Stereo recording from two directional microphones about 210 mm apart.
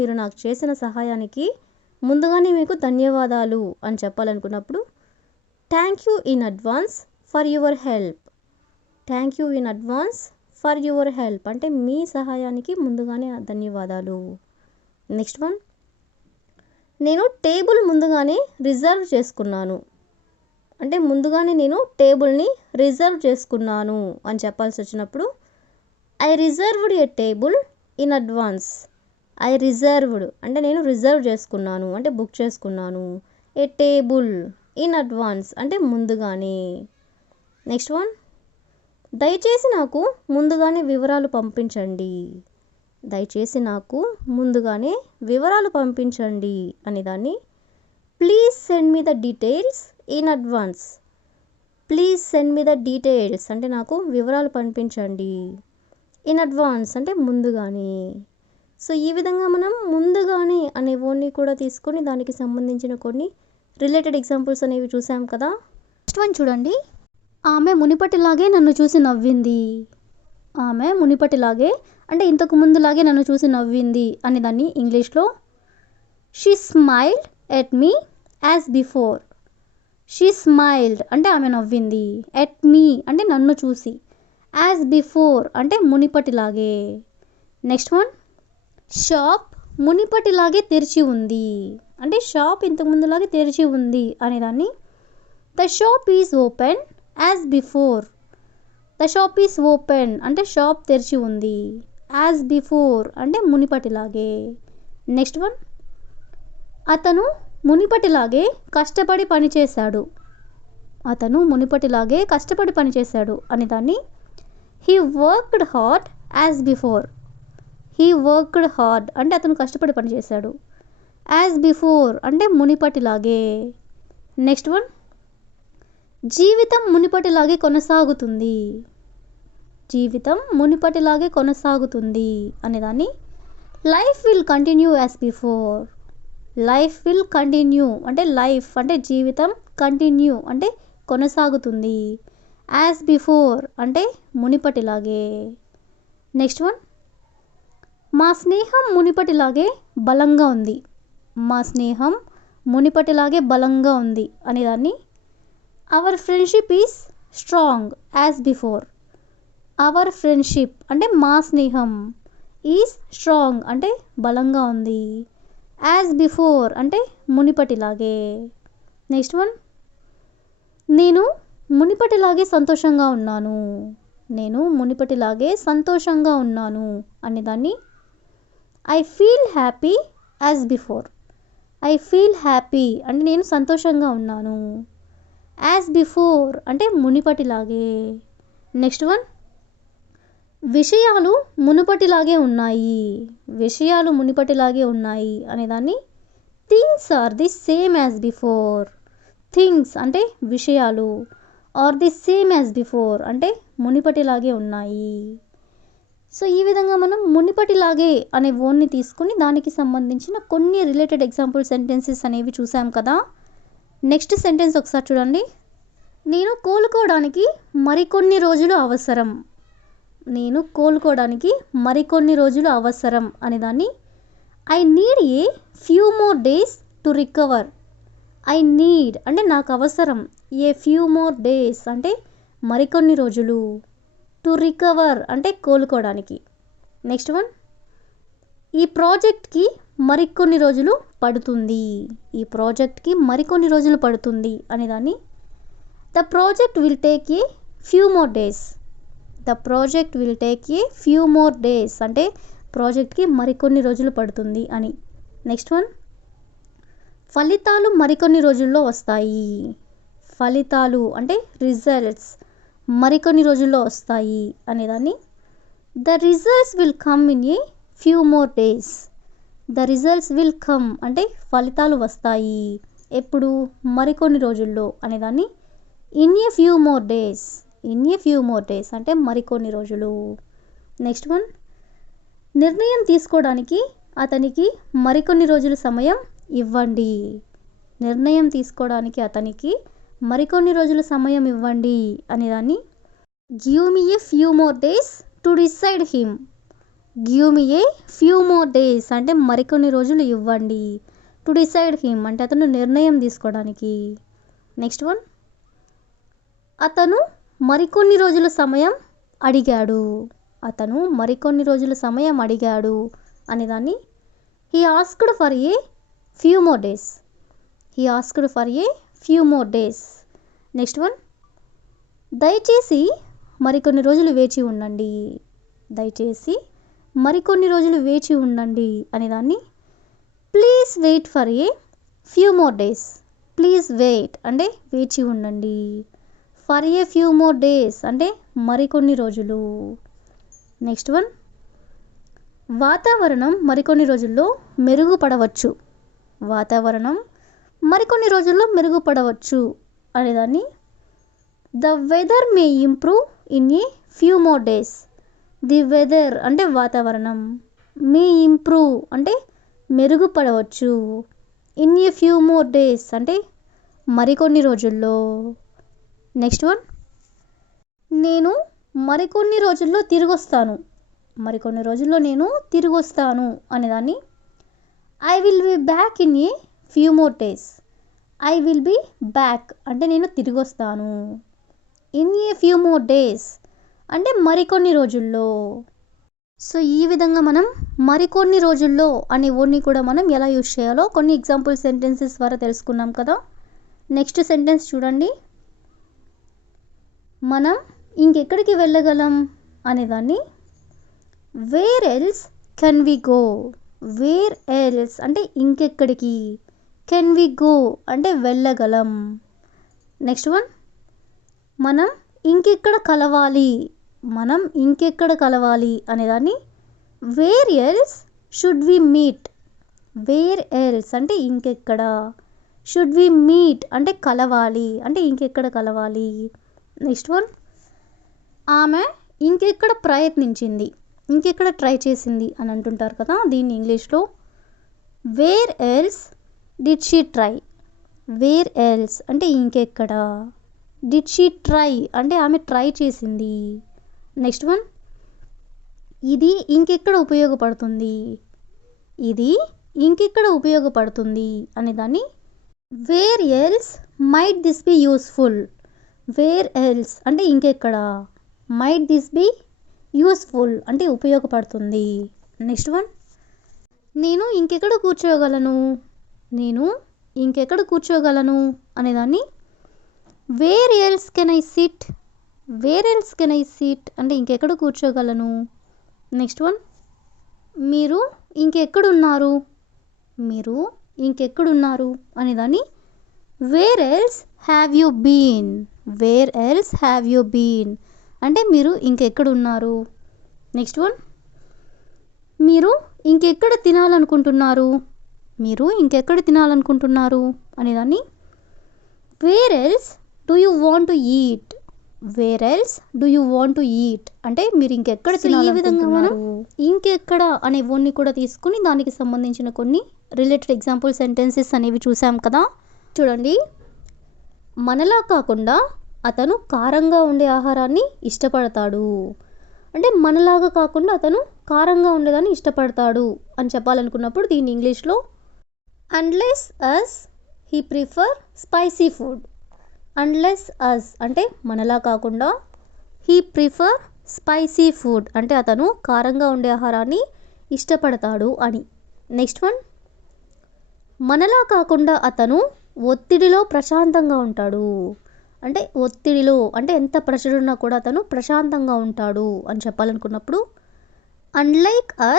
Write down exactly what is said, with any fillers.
మీరు నాకు చేసిన సహాయానికి ముందుగానే మీకు ధన్యవాదాలు అని చెప్పాలనుకున్నప్పుడు thank you in advance for your help. Thank you in advance for your help అంటే మీ సహాయానికి ముందుగానే ధన్యవాదాలు. నెక్స్ట్ వన్, నేను టేబుల్ ముందుగానే రిజర్వ్ చేసుకున్నాను అంటే ముందుగానే నేను టేబుల్ని రిజర్వ్ చేసుకున్నాను అని చెప్పాల్సి వచ్చినప్పుడు I reserved A table in advance. I reserved అంటే నేను రిజర్వ్ చేసుకున్నాను అంటే బుక్ చేసుకున్నాను. ఏ టేబుల్ ఇన్ అడ్వాన్స్ అంటే ముందుగానే. నెక్స్ట్ వన్, దయచేసి నాకు ముందుగానే వివరాలు పంపించండి. దయచేసి నాకు ముందుగానే వివరాలు పంపించండి అనే దాన్ని please send me the details in advance. Please send me the details అంటే నాకు వివరాలు పంపించండి. ఇన్ అడ్వాన్స్ అంటే ముందుగానే. సో ఈ విధంగా మనం ముందుగానే అనే వర్డ్ని కూడా తీసుకొని దానికి సంబంధించిన కొన్ని రిలేటెడ్ ఎగ్జాంపుల్స్ అనేవి చూసాం కదా. నెక్స్ట్ వన్ చూడండి, ఆమె మునిపటిలాగే నన్ను చూసి నవ్వింది. ఆమె మునిపటిలాగే అంటే ఇంతకు ముందులాగే నన్ను చూసి నవ్వింది అనే దాన్ని ఇంగ్లీష్లో she smiled at me as before. She smiled అంటే ఆమె నవ్వింది. ఎట్ మీ అంటే నన్ను చూసి. యాజ్ బిఫోర్ అంటే మునిపటిలాగే. నెక్స్ట్ వన్, షాప్ మునిపటిలాగే తెరిచి ఉంది అంటే షాప్ ఇంతకు ముందులాగే తెరిచి ఉంది అనేదాన్ని the shop is open as before. The shop is open అంటే షాప్ తెరిచి ఉంది. యాజ్ బిఫోర్ అంటే మునిపటిలాగే. నెక్స్ట్ వన్, అతను మునిపటిలాగే కష్టపడి పనిచేశాడు. అతను మునిపటిలాగే కష్టపడి పనిచేశాడు అనేదాన్ని he worked hard as before. He worked hard అంటే అతను కష్టపడి పనిచేశాడు. యాజ్ బిఫోర్ అంటే మునిపటిలాగే. నెక్స్ట్ వన్, జీవితం మునిపటిలాగే కొనసాగుతుంది. జీవితం మునిపటిలాగే కొనసాగుతుంది అనేదాన్ని life will continue as before. Life will continue అంటే లైఫ్ అంటే జీవితం, కంటిన్యూ అంటే కొనసాగుతుంది. యాజ్ బిఫోర్ అంటే మునిపటిలాగే. నెక్స్ట్ వన్, మా స్నేహం మునిపటిలాగే బలంగా ఉంది. మా స్నేహం మునిపటిలాగే బలంగా ఉంది అనేదాన్ని hour friendship is strong as before. Hour friendship అంటే మా స్నేహం, ఈజ్ స్ట్రాంగ్ అంటే బలంగా ఉంది. యాజ్ బిఫోర్ అంటే మునిపటిలాగే. నెక్స్ట్ వన్, నేను మునిపటిలాగే సంతోషంగా ఉన్నాను. నేను మునిపటిలాగే సంతోషంగా ఉన్నాను అనేదాన్ని I feel happy as before. I feel happy అంటే నేను సంతోషంగా ఉన్నాను. యాజ్ బిఫోర్ అంటే మునిపటిలాగే. నెక్స్ట్ వన్, విషయాలు మునుపటిలాగే ఉన్నాయి. విషయాలు మునిపటిలాగే ఉన్నాయి అనేదాన్ని things are the same as before. Things అంటే విషయాలు, are the same as before అంటే మునిపటిలాగే ఉన్నాయి. సో ఈ విధంగా మనం మునిపటిలాగే అనే వర్డ్ని తీసుకుని దానికి సంబంధించిన కొన్ని రిలేటెడ్ ఎగ్జాంపుల్ సెంటెన్సెస్ అనేవి చూసాం కదా. నెక్స్ట్ సెంటెన్స్ ఒకసారి చూడండి. నేను కోలుకోవడానికి మరికొన్ని రోజులు అవసరం. నేను కోలుకోవడానికి మరికొన్ని రోజులు అవసరం అనేదాన్ని I need a few more days to recover. I need అంటే నాకు అవసరం. ఏ ఫ్యూ మోర్ డేస్ అంటే మరికొన్ని రోజులు. టు రికవర్ అంటే కోలుకోవడానికి. నెక్స్ట్ వన్, ఈ ప్రాజెక్ట్కి మరికొన్ని రోజులు పడుతుంది. ఈ ప్రాజెక్ట్కి మరికొన్ని రోజులు పడుతుంది అనేదాన్ని the project will take a few more days. The project will take a few more days అంటే ప్రాజెక్ట్కి మరికొన్ని రోజులు పడుతుంది అని. నెక్స్ట్ వన్, ఫలితాలు మరికొన్ని రోజుల్లో వస్తాయి. ఫలితాలు అంటే రిజల్ట్స్ మరికొన్ని రోజుల్లో వస్తాయి అనేదాన్ని the results will come in a few more days. The results will come అంటే ఫలితాలు వస్తాయి ఎప్పుడు, మరికొన్ని రోజుల్లో అనేదాన్ని in a few more days. In a few more days అంటే మరికొన్ని రోజులు. నెక్స్ట్ వన్, నిర్ణయం తీసుకోవడానికి అతనికి మరికొన్ని రోజులు సమయం ఇవ్వండి. నిర్ణయం తీసుకోవడానికి అతనికి మరికొన్ని రోజుల సమయం ఇవ్వండి అనేదాన్ని give me a few more days to decide him. Give me a few more days అంటే మరికొన్ని రోజులు ఇవ్వండి. టు డిసైడ్ హిమ్ అంటే అతను నిర్ణయం తీసుకోవడానికి. నెక్స్ట్ వన్, అతను మరికొన్ని రోజుల సమయం అడిగాడు. అతను మరికొన్ని రోజుల సమయం అడిగాడు అనేదాన్ని he asked for a few more days. He asked for a few more days. Next one, దయచేసి మరికొన్ని రోజులు వేచి ఉండండి. దయచేసి మరికొన్ని రోజులు వేచి ఉండండి అనేదాన్ని please wait for a few more days. Please wait అంటే వేచి ఉండండి. For a few more days అంటే మరికొన్ని రోజులు. నెక్స్ట్ వన్, వాతావరణం మరికొన్ని రోజుల్లో మెరుగుపడవచ్చు. వాతావరణం మరికొన్ని రోజుల్లో మెరుగుపడవచ్చు అనేదాన్ని the weather May improve in a few more days. The weather అంటే వాతావరణం, మే ఇంప్రూవ్ అంటే మెరుగుపడవచ్చు, in a few more days అంటే మరికొన్ని రోజుల్లో. నెక్స్ట్ వన్, నేను మరికొన్ని రోజుల్లో తిరిగి వస్తాను. మరికొన్ని రోజుల్లో నేను తిరిగి వస్తాను అనేదాన్ని I will be back in a few more days. I will be back అంటే నేను తిరిగి వస్తాను. In a few more days అంటే మరికొన్ని రోజుల్లో. సో ఈ విధంగా మనం మరికొన్ని రోజుల్లో అనే వర్డ్ని కూడా మనం ఎలా యూజ్ చేయాలో కొన్ని ఎగ్జాంపుల్ సెంటెన్సెస్ ద్వారా తెలుసుకున్నాం కదా. నెక్స్ట్ సెంటెన్స్ చూడండి. మనం ఇంకెక్కడికి వెళ్ళగలం అనేదాన్ని where else can we go. Where else అంటే ఇంకెక్కడికి, కెన్ వి గో అంటే వెళ్ళగలం. నెక్స్ట్ వన్, మనం ఇంకెక్కడ కలవాలి. మనం ఇంకెక్కడ కలవాలి అనేదాన్ని where else should we meet. Where else అంటే ఇంకెక్కడ, షుడ్ వి మీట్ అంటే కలవాలి అంటే ఇంకెక్కడ కలవాలి. నెక్స్ట్ వన్, ఆమె ఇంకెక్కడ ప్రయత్నించింది, ఇంకెక్కడ ట్రై చేసింది అని అంటుంటారు కదా. దీన్ని ఇంగ్లీష్లో where else did she try. Where else అంటే ఇంకెక్కడ, డిడ్ షీ ట్రై అంటే ఆమె ట్రై చేసింది. నెక్స్ట్ వన్, ఇది ఇంకెక్కడ ఉపయోగపడుతుంది. ఇది ఇంకెక్కడ ఉపయోగపడుతుంది అనేదాన్ని where else might this be useful. Where else అంటే ఇంకెక్కడ, మైట్ దిస్ బి యూస్ఫుల్ అంటే ఉపయోగపడుతుంది. నెక్స్ట్ వన్, నేను ఇంకెక్కడ కూర్చోగలను. నేను ఇంకెక్కడ కూర్చోగలను అనేదాన్ని where else can I SIT. Where else can I SIT అంటే ఇంకెక్కడ కూర్చోగలను. నెక్స్ట్ వన్, మీరు ఇంకెక్కడున్నారు. మీరు ఇంకెక్కడున్నారు అనేదాన్ని where else have you been. Where else have you been అంటే మీరు ఇంకెక్కడున్నారు. నెక్స్ట్ వన్, మీరు ఇంకెక్కడ తినాలనుకుంటున్నారు. మీరు ఇంకెక్కడ తినాలనుకుంటున్నారు అనేదాన్ని where else do you want to eat. Where else do you want to eat అంటే మీరు ఇంకెక్కడ తినాలి. ఈ విధంగా మనం ఇంకెక్కడ అనే వర్డ్ని కూడా తీసుకుని దానికి సంబంధించిన కొన్ని రిలేటెడ్ ఎగ్జాంపుల్ సెంటెన్సెస్ అనేవి చూసాం కదా. చూడండి, మనలా కాకుండా అతను కారంగా ఉండే ఆహారాన్ని ఇష్టపడతాడు. అంటే మనలాగా కాకుండా అతను కారంగా ఉండేదాన్ని ఇష్టపడతాడు అని చెప్పాలనుకున్నప్పుడు దీన్ని ఇంగ్లీష్లో unless us he prefer spicy food. Unless అస్ అంటే మనలా కాకుండా, హీ ప్రిఫర్ స్పైసీ ఫుడ్ అంటే అతను కారంగా ఉండే ఆహారాన్ని ఇష్టపడతాడు అని. నెక్స్ట్ వన్, మనలా కాకుండా అతను ఒత్తిడిలో ప్రశాంతంగా ఉంటాడు. అంటే ఒత్తిడిలో అంటే ఎంత ప్రెషర్ ఉన్నా కూడా అతను ప్రశాంతంగా ఉంటాడు అని చెప్పాలనుకున్నప్పుడు అన్లైక్ అస్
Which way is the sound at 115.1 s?
40° left (ahead or behind).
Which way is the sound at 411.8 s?
40° left (ahead or behind).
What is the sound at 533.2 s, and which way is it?
Speech, 45° left (ahead or behind).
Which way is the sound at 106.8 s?
35° left (ahead or behind).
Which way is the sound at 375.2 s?
35° left (ahead or behind).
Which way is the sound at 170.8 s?
35° left (ahead or behind).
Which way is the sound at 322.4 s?
35° left (ahead or behind).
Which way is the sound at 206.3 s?
35° left (ahead or behind).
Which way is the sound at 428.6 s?
40° left (ahead or behind).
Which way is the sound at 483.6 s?
50° left (ahead or behind).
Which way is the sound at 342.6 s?
35° left (ahead or behind).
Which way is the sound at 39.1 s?
25° left (ahead or behind).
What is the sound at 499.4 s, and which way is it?
A woman's voice, 45° left (ahead or behind).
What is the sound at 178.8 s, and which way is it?
A woman's voice, 35° left (ahead or behind).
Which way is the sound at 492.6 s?
45° left (ahead or behind).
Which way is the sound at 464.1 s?
35° left (ahead or behind).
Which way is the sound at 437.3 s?
40° left (ahead or behind).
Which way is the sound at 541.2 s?
40° left (ahead or behind).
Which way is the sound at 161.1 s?
35° left (ahead or behind).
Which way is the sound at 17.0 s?
30° left (ahead or behind).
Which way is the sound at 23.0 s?
30° left (ahead or behind).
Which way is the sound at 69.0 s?
35° left (ahead or behind).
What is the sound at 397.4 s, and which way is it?
A woman's voice, 35° left (ahead or behind).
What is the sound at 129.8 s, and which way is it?
A woman's voice, 35° left (ahead or behind).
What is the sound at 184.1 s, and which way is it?
A woman's voice, 35° left (ahead or behind).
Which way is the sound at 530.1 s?
30° left (ahead or behind).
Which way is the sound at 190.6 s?
40° left (ahead or behind).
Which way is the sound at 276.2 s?
30° left (ahead or behind).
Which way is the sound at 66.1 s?
40° left (ahead or behind).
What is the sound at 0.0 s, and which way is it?
A woman's voice, 30° left (ahead or behind).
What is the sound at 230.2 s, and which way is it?
Speech, 35° left (ahead or behind).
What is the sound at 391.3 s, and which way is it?
A woman's voice, 40° left (ahead or behind).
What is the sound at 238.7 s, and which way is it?
Speech, 35° left (ahead or behind).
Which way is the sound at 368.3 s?
40° left (ahead or behind).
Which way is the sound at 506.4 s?
35° left (ahead or behind).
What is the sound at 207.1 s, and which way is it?
A woman's voice, 30° left (ahead or behind).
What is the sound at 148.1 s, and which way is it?
A woman's voice, 40° left (ahead or behind).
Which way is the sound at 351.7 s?
40° left (ahead or behind).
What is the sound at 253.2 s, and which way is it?
A woman's voice, 35° left (ahead or behind).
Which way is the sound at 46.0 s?
30° left (ahead or behind).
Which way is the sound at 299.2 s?
45° left (ahead or behind).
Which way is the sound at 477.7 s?
30° left (ahead or behind).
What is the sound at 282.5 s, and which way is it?
Speech, 40° left (ahead or behind).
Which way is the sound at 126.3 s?
35° left (ahead or behind).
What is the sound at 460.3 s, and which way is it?
Speech, 30° left (ahead or behind).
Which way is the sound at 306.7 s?
40° left (ahead or behind).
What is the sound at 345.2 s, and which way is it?
A child's voice, 35° left (ahead or behind).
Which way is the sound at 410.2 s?
40° left (ahead or behind).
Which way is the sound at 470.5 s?
40° left (ahead or behind).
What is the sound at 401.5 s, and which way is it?
A woman's voice, 35° left (ahead or behind).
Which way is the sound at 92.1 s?
30° left (ahead or behind).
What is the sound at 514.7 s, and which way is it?
Speech, 35° left (ahead or behind).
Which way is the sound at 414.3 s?
30° left (ahead or behind).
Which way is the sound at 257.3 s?
40° left (ahead or behind).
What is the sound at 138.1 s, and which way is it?
A woman's voice, 40° left (ahead or behind).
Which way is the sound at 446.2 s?
40° left (ahead or behind).